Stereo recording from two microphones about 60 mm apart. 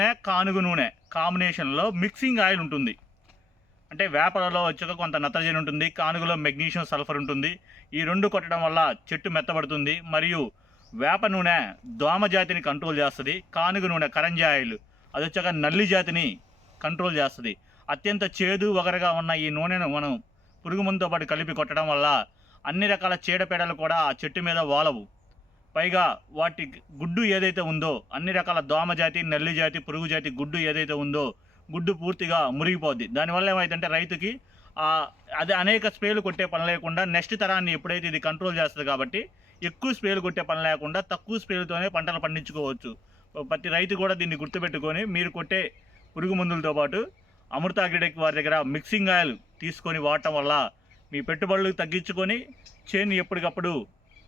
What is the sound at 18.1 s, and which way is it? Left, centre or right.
Speech, right.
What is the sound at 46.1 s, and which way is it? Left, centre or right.
A man's voice, centre.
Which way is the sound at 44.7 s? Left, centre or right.
Centre.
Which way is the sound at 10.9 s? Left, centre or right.
Right.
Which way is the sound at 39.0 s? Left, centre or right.
Right.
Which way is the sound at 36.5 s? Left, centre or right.
Right.